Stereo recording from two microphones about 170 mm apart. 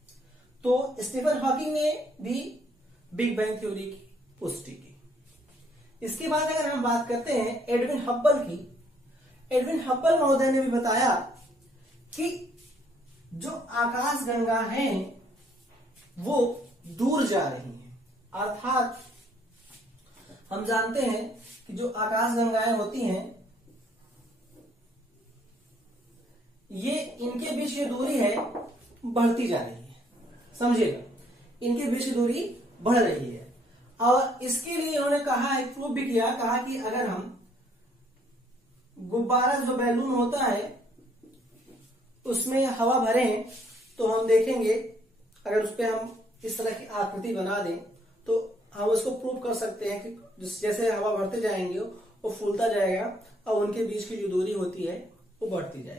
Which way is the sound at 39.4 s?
15° right (ahead or behind).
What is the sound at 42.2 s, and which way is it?
A man's voice, 15° right (ahead or behind).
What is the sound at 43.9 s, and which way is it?
A woman's voice, centre (ahead or behind).